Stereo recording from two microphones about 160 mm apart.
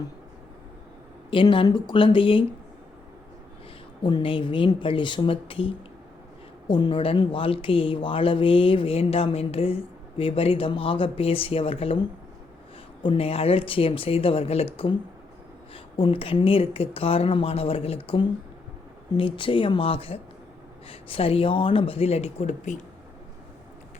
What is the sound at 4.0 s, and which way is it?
Speech, 30° left (ahead or behind).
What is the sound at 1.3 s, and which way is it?
Speech, 35° left (ahead or behind).